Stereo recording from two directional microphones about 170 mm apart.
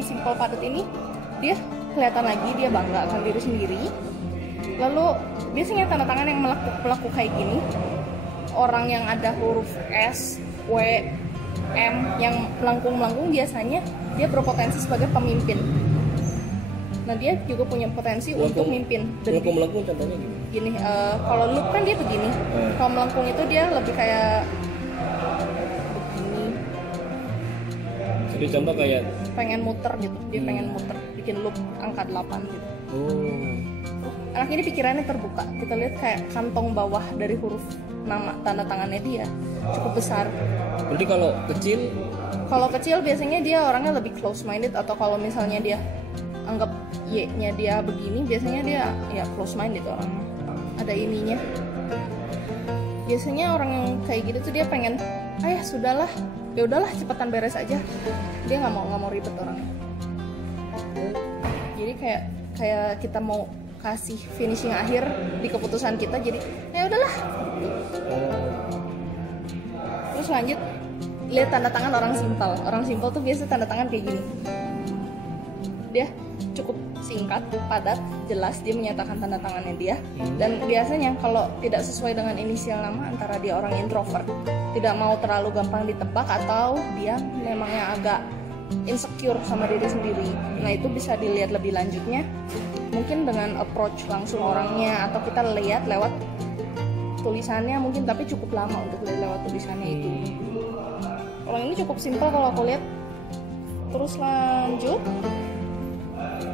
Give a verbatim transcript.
Simple Padut ini dia kelihatan lagi dia bangga akan diri sendiri. Lalu biasanya tanda tangan yang pelaku kayak gini, orang yang ada huruf S, W, M yang melengkung-melengkung biasanya dia berpotensi sebagai pemimpin. Nah dia juga punya potensi melengkung, untuk mimpin. Melengkung-melengkung contohnya gini. Gini, uh, kalau loop kan dia begini. Hmm. Kalau melengkung itu dia lebih kayak begini. Jadi contoh kayak pengen muter gitu, dia hmm. pengen muter, bikin loop angka delapan gitu. Oh. Anak ini pikirannya terbuka. Kita lihat kayak kantong bawah dari huruf nama tanda tangannya dia cukup besar. Jadi kalau kecil? Kalau kecil biasanya dia orangnya lebih close minded, atau kalau misalnya dia anggap Y-nya dia begini, biasanya dia ya close minded orangnya. Ada ininya. Biasanya orang yang kayak gitu tuh dia pengen, ayah sudahlah, ya udahlah cepetan beres aja. Dia nggak mau nggak mau ribet orangnya. Jadi kayak kayak kita mau kasih finishing akhir di keputusan kita, jadi ya udahlah. Terus lanjut lihat tanda tangan orang simpel. Orang simpel tuh biasa tanda tangan kayak gini. Dia cukup singkat, padat, jelas dia menyatakan tanda tangannya dia. Dan biasanya kalau tidak sesuai dengan inisial nama, antara dia orang introvert, tidak mau terlalu gampang ditebak, atau dia memangnya agak insecure sama diri sendiri. Nah itu bisa dilihat lebih lanjutnya, mungkin dengan approach langsung orangnya, atau kita lihat lewat tulisannya mungkin, tapi cukup lama untuk lihat lewat tulisannya itu. Orang ini cukup simpel kalau aku lihat. Terus lanjut,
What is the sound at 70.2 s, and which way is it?
A woman's voice, 25° left (ahead or behind).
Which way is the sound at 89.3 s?
15° left (ahead or behind).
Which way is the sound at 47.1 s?
20° left (ahead or behind).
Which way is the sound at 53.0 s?
20° left (ahead or behind).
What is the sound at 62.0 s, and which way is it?
A woman's voice, 25° left (ahead or behind).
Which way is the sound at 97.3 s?
20° left (ahead or behind).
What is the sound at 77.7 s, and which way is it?
A woman's voice, 25° left (ahead or behind).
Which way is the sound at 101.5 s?
35° left (ahead or behind).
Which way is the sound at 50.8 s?
20° left (ahead or behind).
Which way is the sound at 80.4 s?
20° left (ahead or behind).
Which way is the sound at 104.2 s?
55° left (ahead or behind).